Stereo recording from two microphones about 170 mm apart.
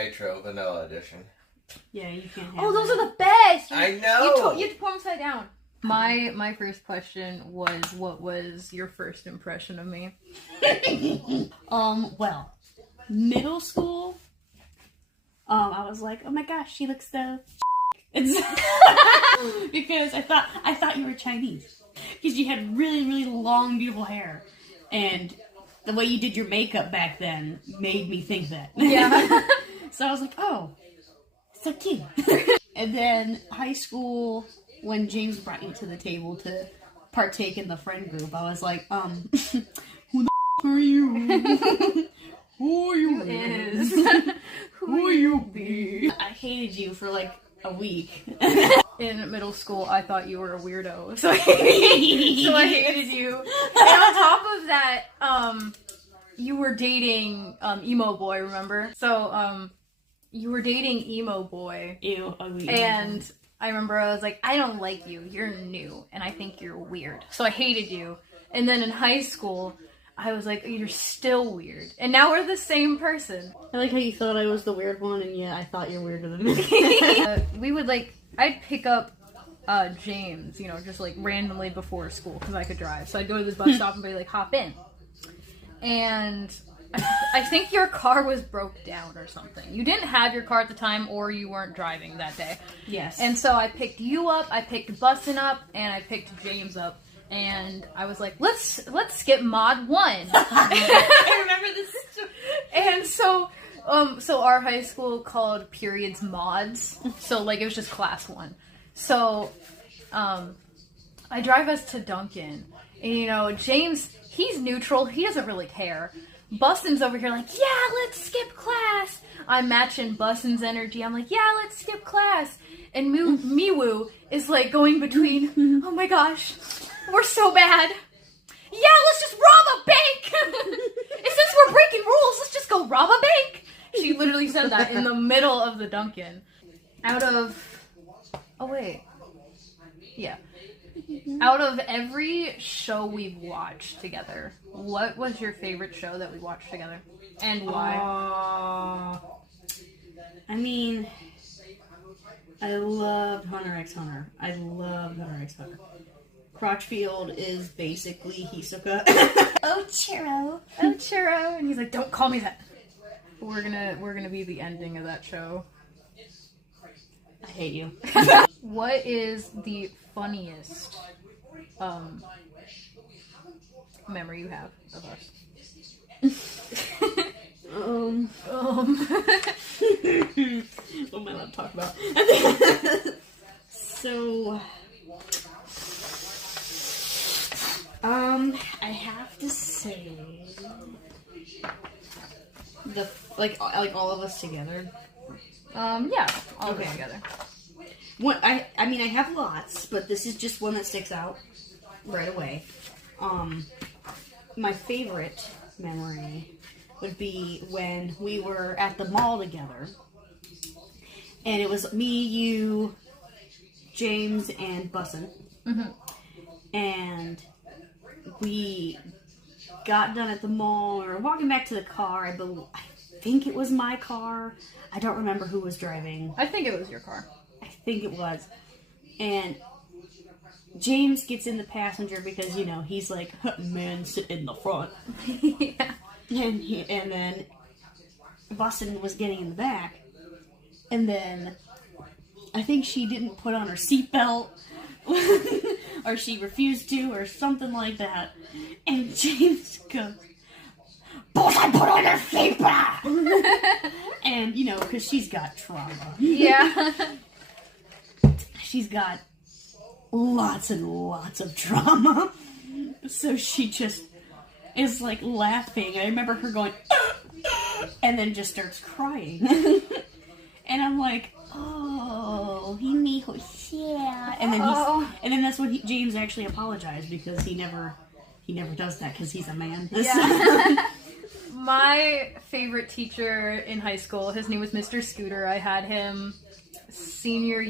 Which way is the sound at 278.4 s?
35° left (ahead or behind).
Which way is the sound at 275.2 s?
35° left (ahead or behind).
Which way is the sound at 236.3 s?
35° left (ahead or behind).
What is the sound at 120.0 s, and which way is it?
A woman's voice, 10° right (ahead or behind).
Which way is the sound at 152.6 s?
40° left (ahead or behind).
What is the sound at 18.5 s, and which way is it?
Speech, centre (ahead or behind).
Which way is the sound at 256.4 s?
5° right (ahead or behind).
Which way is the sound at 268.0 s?
30° left (ahead or behind).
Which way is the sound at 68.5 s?
15° right (ahead or behind).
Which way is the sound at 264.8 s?
35° left (ahead or behind).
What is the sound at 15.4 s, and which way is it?
A woman's voice, 30° left (ahead or behind).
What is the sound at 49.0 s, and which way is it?
Speech, 10° right (ahead or behind).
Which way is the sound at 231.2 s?
35° left (ahead or behind).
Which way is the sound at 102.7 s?
15° right (ahead or behind).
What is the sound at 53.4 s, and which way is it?
Speech, 35° left (ahead or behind).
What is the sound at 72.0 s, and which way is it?
A woman's voice, 10° right (ahead or behind).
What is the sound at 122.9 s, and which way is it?
A woman's voice, centre (ahead or behind).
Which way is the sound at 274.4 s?
Centre (ahead or behind).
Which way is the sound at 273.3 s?
35° left (ahead or behind).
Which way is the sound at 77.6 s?
5° right (ahead or behind).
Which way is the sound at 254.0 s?
35° left (ahead or behind).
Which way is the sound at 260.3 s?
35° left (ahead or behind).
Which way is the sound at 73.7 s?
25° left (ahead or behind).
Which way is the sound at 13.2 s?
30° left (ahead or behind).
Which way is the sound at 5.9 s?
20° right (ahead or behind).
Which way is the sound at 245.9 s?
35° left (ahead or behind).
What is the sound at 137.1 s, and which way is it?
A woman's voice, 15° right (ahead or behind).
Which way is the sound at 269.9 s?
35° left (ahead or behind).